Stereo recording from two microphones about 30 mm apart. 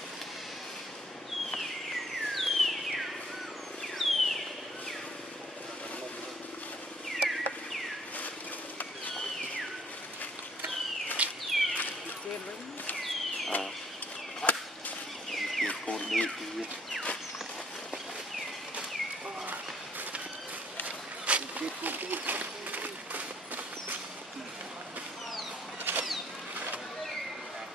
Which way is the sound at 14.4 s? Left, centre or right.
Left.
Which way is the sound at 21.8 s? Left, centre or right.
Right.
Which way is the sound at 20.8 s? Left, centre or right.
Right.